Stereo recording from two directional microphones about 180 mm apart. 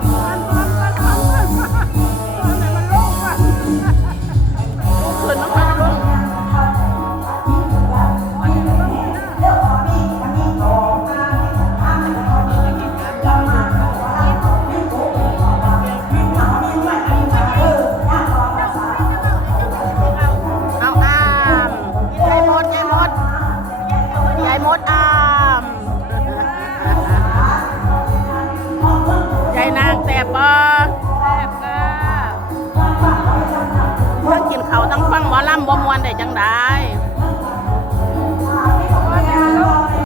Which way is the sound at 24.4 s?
20° right (ahead or behind).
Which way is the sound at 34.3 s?
15° right (ahead or behind).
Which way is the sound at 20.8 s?
20° right (ahead or behind).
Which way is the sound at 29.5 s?
10° right (ahead or behind).